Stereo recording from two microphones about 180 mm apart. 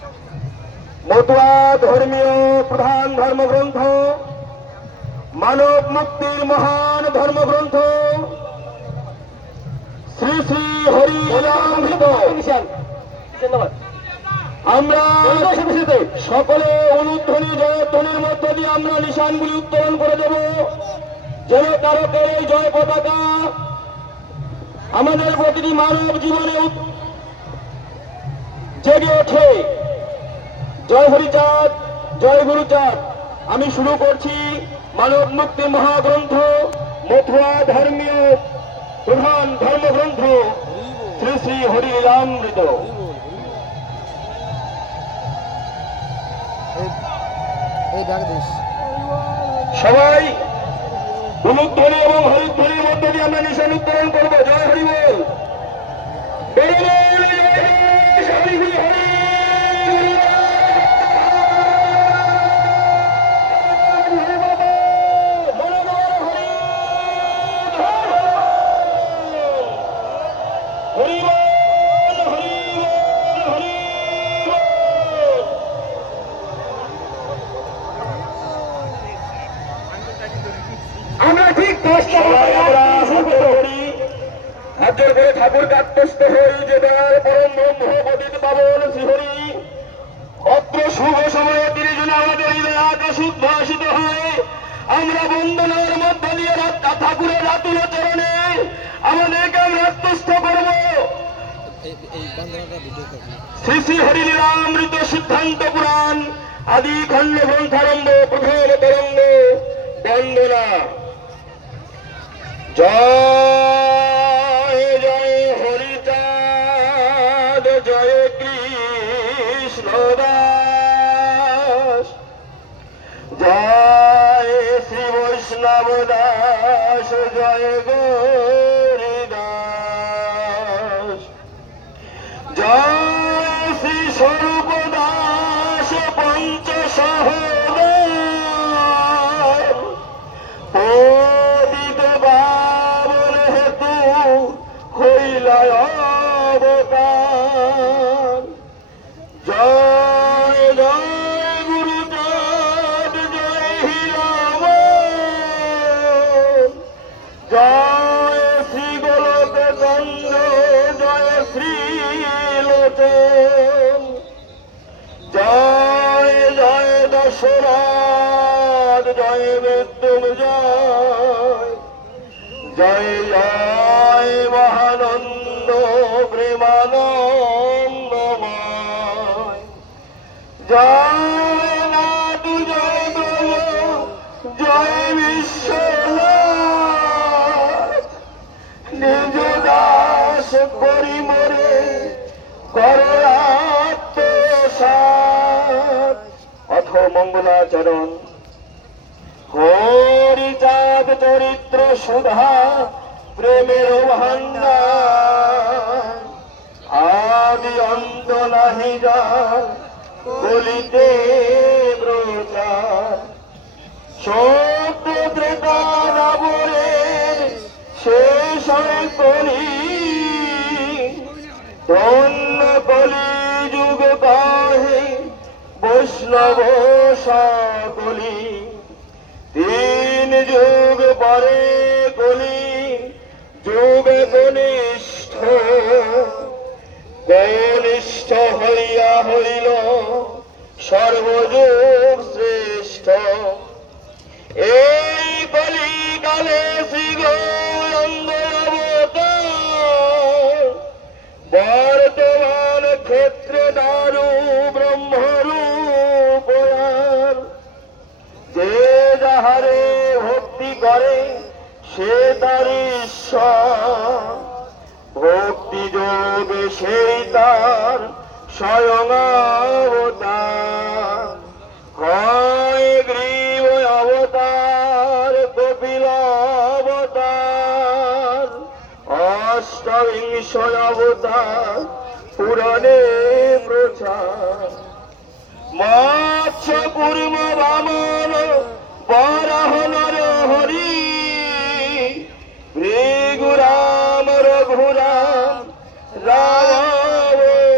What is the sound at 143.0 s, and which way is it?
Music, 45° left (ahead or behind).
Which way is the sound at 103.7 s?
50° left (ahead or behind).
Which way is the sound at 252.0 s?
65° left (ahead or behind).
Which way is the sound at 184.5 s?
45° left (ahead or behind).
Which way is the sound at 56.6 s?
75° left (ahead or behind).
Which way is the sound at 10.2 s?
25° left (ahead or behind).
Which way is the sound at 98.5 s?
50° left (ahead or behind).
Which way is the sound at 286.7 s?
50° left (ahead or behind).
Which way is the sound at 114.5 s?
70° left (ahead or behind).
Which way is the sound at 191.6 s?
65° left (ahead or behind).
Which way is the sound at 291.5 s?
65° left (ahead or behind).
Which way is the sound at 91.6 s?
55° left (ahead or behind).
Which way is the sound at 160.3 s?
40° left (ahead or behind).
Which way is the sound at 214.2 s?
40° left (ahead or behind).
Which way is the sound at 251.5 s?
65° left (ahead or behind).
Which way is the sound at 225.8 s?
40° left (ahead or behind).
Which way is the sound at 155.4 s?
45° left (ahead or behind).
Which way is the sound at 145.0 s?
45° left (ahead or behind).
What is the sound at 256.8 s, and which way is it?
Music, 45° left (ahead or behind).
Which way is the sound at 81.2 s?
80° left.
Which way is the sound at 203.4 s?
35° left (ahead or behind).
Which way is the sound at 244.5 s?
55° left (ahead or behind).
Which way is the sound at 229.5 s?
40° left (ahead or behind).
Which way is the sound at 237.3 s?
70° left (ahead or behind).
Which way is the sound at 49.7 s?
65° left (ahead or behind).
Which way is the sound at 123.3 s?
45° left (ahead or behind).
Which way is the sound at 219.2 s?
35° left (ahead or behind).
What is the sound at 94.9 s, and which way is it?
A man's voice, 50° left (ahead or behind).